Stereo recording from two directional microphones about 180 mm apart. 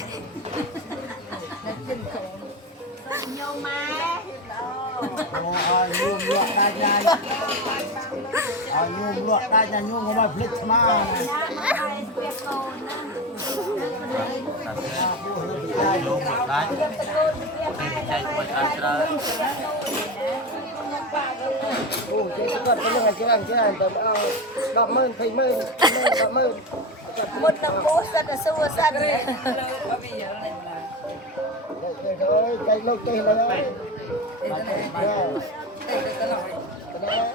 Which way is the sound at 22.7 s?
55° left (ahead or behind).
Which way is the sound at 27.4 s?
15° left (ahead or behind).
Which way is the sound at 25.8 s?
25° right (ahead or behind).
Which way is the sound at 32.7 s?
50° left (ahead or behind).